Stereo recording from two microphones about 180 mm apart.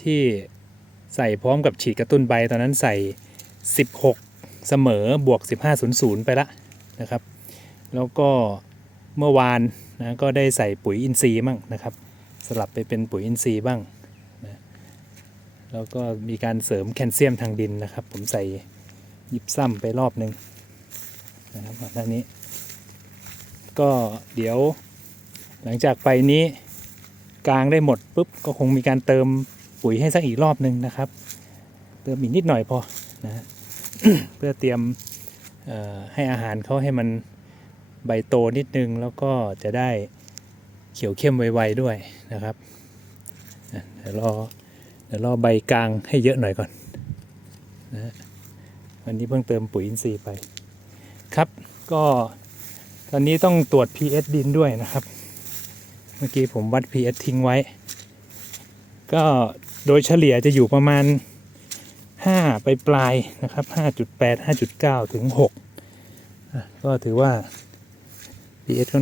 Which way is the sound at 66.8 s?
25° left (ahead or behind).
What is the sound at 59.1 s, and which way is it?
Speech, 5° left (ahead or behind).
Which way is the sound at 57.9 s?
80° right.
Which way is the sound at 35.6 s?
Centre (ahead or behind).